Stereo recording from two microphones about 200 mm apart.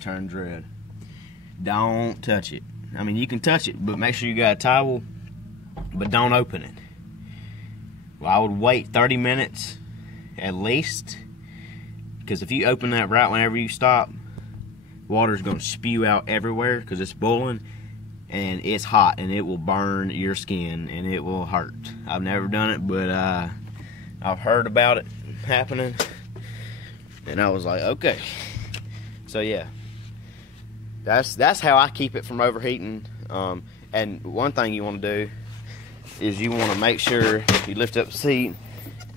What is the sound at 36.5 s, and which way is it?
Speech, 15° left (ahead or behind).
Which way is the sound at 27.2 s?
40° left (ahead or behind).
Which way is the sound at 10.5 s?
5° left (ahead or behind).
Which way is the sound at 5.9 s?
15° left (ahead or behind).